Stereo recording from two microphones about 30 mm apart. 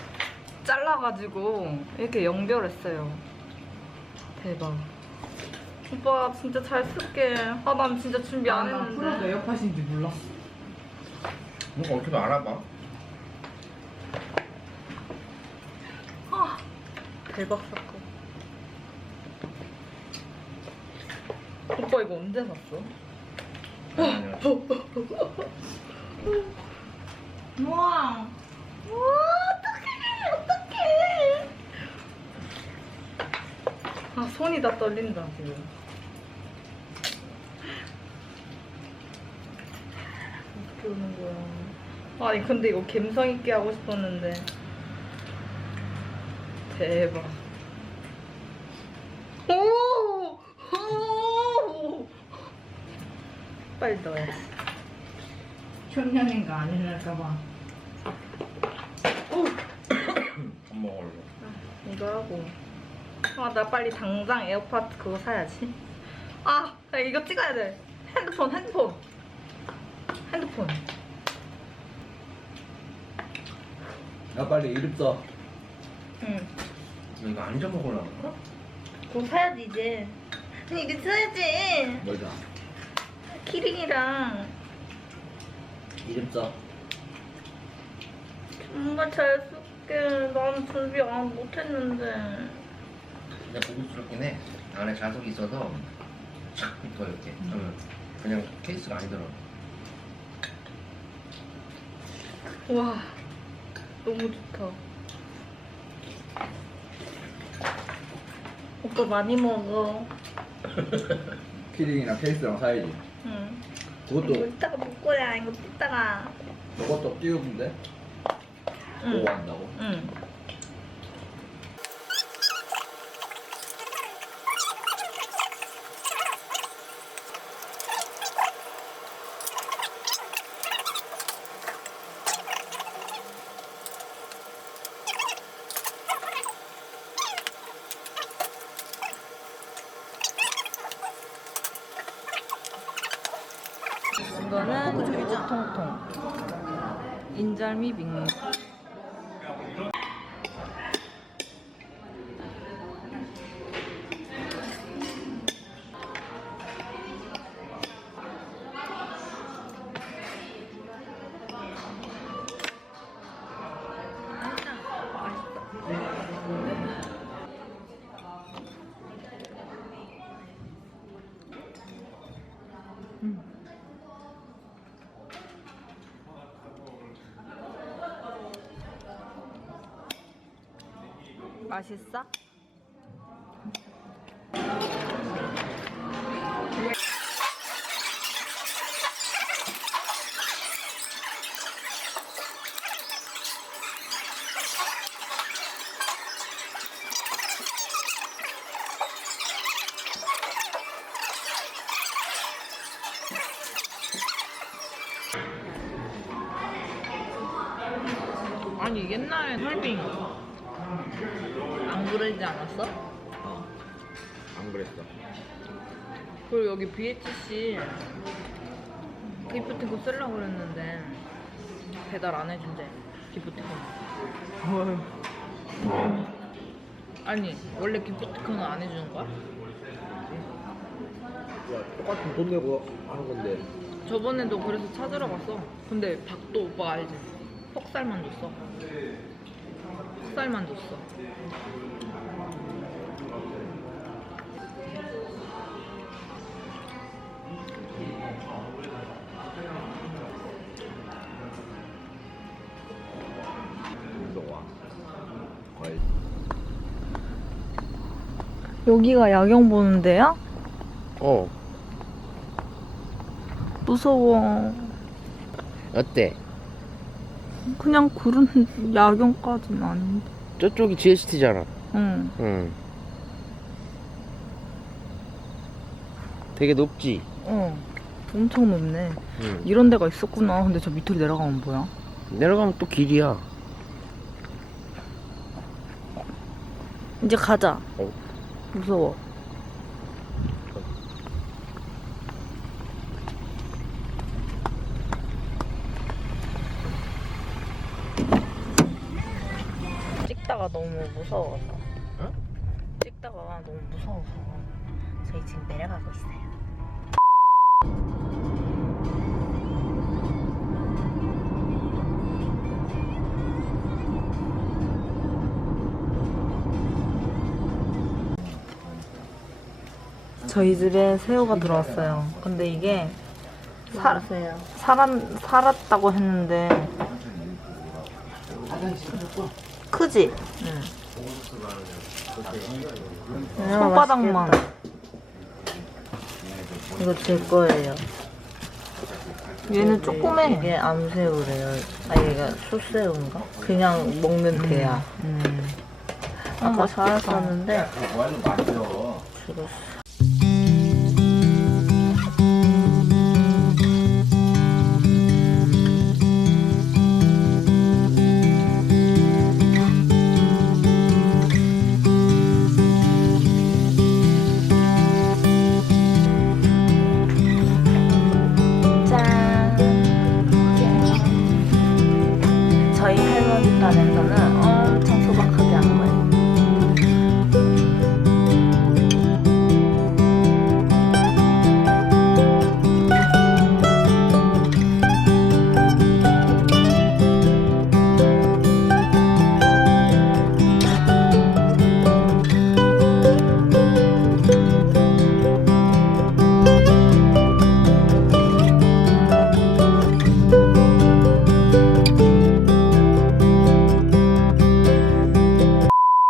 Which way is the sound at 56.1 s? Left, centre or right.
Centre.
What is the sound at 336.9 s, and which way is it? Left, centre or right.
Speech, centre.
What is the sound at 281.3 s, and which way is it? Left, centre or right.
Speech, right.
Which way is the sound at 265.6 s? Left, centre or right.
Right.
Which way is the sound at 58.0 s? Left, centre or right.
Centre.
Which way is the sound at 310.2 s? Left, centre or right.
Centre.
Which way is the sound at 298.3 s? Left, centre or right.
Centre.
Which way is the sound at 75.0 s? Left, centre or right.
Right.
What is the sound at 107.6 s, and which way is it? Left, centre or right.
Music, left.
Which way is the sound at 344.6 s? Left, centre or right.
Centre.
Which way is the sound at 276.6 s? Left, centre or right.
Right.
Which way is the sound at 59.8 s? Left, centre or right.
Centre.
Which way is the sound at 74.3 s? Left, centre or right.
Centre.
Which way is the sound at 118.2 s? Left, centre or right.
Centre.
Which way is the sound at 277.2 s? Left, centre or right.
Right.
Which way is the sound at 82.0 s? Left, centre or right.
Right.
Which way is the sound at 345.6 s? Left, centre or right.
Centre.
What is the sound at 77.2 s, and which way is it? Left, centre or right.
A man's voice, centre.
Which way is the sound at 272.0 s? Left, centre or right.
Centre.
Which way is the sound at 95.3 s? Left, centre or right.
Right.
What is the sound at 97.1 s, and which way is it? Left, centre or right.
Speech, centre.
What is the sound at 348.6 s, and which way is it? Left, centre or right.
Bird, centre.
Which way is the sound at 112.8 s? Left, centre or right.
Centre.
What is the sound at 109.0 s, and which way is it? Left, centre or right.
A woman's voice, centre.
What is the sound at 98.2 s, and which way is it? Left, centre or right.
Speech, right.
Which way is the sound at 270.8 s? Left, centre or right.
Right.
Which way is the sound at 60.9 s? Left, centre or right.
Centre.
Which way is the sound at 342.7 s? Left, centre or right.
Centre.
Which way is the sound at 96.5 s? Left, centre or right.
Centre.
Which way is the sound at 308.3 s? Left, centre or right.
Right.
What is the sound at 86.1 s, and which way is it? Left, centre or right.
A man's voice, right.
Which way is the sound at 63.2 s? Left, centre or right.
Centre.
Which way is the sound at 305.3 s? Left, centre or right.
Centre.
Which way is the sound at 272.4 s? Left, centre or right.
Centre.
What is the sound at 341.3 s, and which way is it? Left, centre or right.
Speech, centre.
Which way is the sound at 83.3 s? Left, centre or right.
Centre.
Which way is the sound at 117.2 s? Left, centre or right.
Right.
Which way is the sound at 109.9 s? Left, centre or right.
Centre.